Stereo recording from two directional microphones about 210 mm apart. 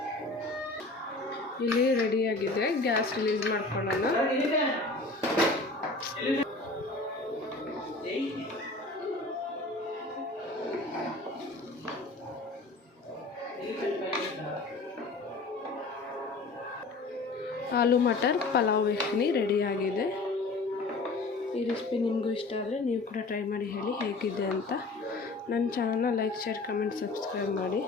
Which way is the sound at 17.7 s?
45° left (ahead or behind).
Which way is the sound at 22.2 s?
25° left (ahead or behind).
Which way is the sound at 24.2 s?
50° left (ahead or behind).